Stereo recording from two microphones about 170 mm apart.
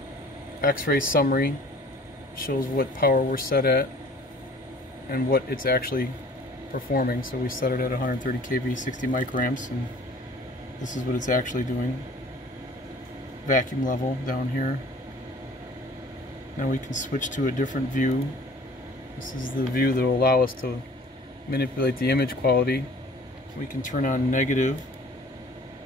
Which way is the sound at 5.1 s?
60° left (ahead or behind).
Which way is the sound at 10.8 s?
50° left (ahead or behind).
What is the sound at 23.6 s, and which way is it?
Speech, 50° left (ahead or behind).